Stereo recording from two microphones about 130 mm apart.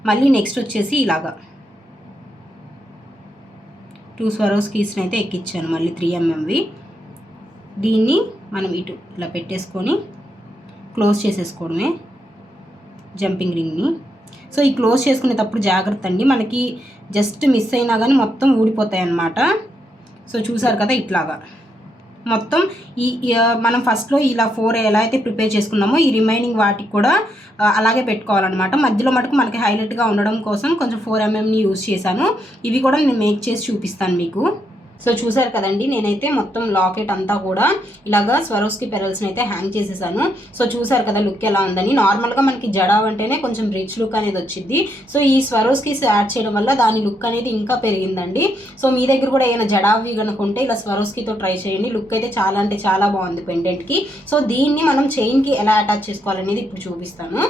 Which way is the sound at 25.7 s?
Centre (ahead or behind).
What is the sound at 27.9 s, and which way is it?
Speech, 15° left (ahead or behind).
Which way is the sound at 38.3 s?
15° left (ahead or behind).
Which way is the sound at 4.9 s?
5° left (ahead or behind).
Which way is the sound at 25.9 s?
20° left (ahead or behind).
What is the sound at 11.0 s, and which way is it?
Speech, centre (ahead or behind).